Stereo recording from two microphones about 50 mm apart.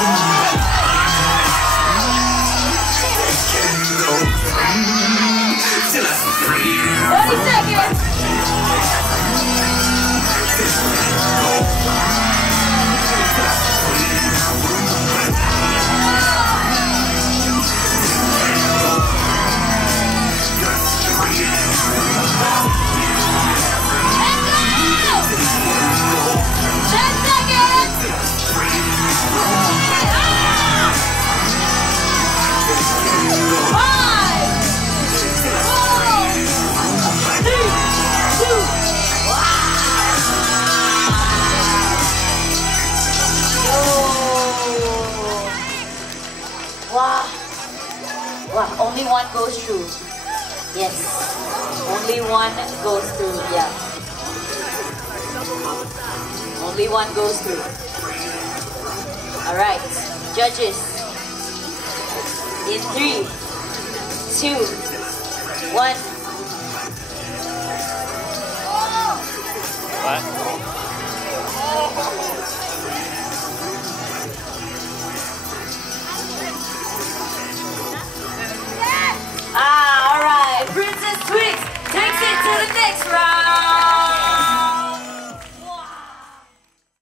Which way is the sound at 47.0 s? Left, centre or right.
Centre.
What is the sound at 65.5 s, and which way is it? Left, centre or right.
Jingle bell, centre.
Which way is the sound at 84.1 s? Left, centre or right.
Centre.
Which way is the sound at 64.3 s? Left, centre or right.
Centre.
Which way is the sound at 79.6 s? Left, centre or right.
Centre.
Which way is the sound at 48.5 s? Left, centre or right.
Centre.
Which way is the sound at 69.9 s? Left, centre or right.
Centre.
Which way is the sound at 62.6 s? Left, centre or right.
Centre.